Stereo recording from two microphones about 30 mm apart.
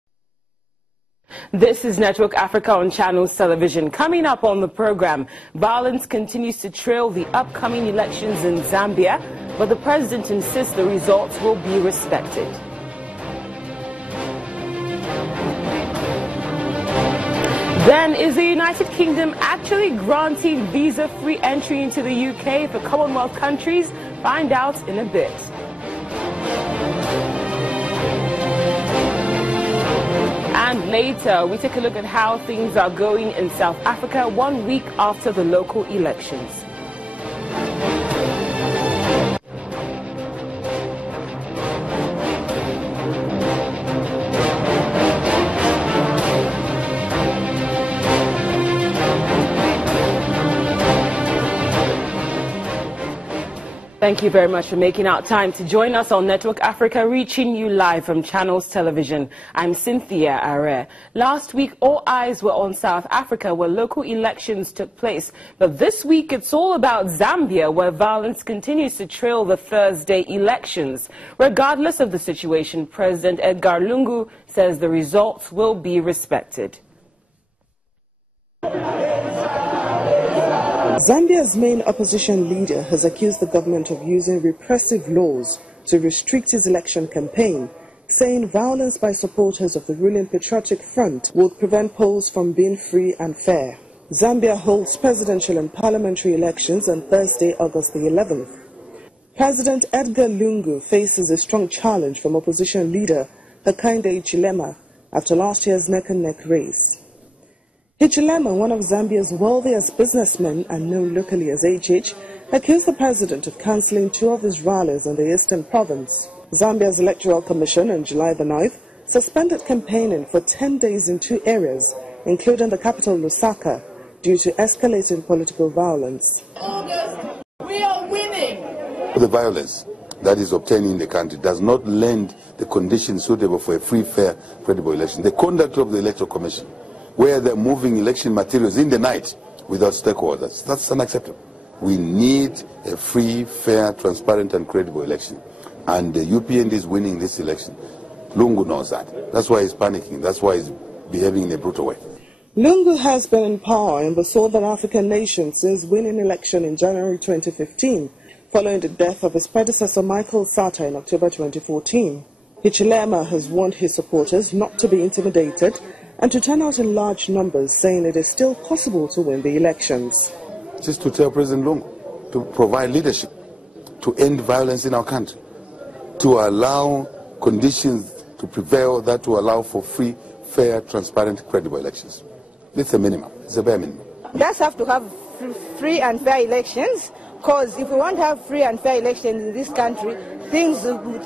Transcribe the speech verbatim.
This is Network Africa on Channels Television. Coming up on the program, violence continues to trail the upcoming elections in Zambia, but the president insists the results will be respected. Then, is the United Kingdom actually granting visa-free entry into the U K for Commonwealth countries? Find out in a bit. And later, we take a look at how things are going in South Africa one week after the local elections. Thank you very much for making out time to join us on Network Africa, reaching you live from Channels Television. I'm Cynthia Are. Last week, all eyes were on South Africa, where local elections took place. But this week, it's all about Zambia, where violence continues to trail the Thursday elections. Regardless of the situation, President Edgar Lungu says the results will be respected. Zambia's main opposition leader has accused the government of using repressive laws to restrict his election campaign, saying violence by supporters of the ruling Patriotic Front would prevent polls from being free and fair. Zambia holds presidential and parliamentary elections on Thursday, August the eleventh. President Edgar Lungu faces a strong challenge from opposition leader Hakainde Hichilema after last year's neck-and-neck race. Hichilema, one of Zambia's wealthiest businessmen and known locally as H H, accused the president of cancelling two of his rallies in the eastern province. Zambia's Electoral Commission on July the ninth suspended campaigning for ten days in two areas, including the capital Lusaka, due to escalating political violence. August, we are winning! The violence that is obtaining in the country does not lend the conditions suitable for a free, fair, credible election. The conduct of the Electoral Commission, where they're moving election materials in the night without stakeholders, that's unacceptable. We need a free, fair, transparent and credible election. And the U P N D is winning this election. Lungu knows that. That's why he's panicking. That's why he's behaving in a brutal way. Lungu has been in power in the Southern African nation since winning election in January twenty fifteen, following the death of his predecessor Michael Sata in October twenty fourteen. Hichilema has warned his supporters not to be intimidated and to turn out in large numbers, saying it is still possible to win the elections. Just to tell President Lungu to provide leadership, to end violence in our country, to allow conditions to prevail that to allow for free, fair, transparent, credible elections. It's a minimum. It's a bare minimum. We just have to have free and fair elections, because if we want to have free and fair elections in this country, things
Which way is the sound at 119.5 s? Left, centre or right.
Right.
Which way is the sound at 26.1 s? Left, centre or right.
Right.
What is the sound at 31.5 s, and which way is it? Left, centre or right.
Speech, right.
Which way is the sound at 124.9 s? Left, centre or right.
Right.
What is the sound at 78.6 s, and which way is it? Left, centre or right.
Chatter, right.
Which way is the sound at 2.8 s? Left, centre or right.
Right.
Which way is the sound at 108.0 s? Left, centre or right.
Right.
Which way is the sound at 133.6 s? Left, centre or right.
Centre.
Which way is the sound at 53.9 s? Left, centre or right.
Right.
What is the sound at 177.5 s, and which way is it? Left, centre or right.
Speech, right.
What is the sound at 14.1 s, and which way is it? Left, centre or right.
Music, right.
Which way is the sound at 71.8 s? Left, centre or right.
Right.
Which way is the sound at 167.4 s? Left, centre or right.
Right.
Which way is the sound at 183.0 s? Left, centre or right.
Right.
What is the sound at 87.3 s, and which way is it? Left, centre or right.
Speech, right.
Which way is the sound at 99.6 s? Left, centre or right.
Right.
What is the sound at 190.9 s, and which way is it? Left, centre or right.
Speech, right.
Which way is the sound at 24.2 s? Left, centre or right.
Right.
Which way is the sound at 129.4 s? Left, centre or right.
Right.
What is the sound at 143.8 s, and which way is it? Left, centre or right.
A man's voice, right.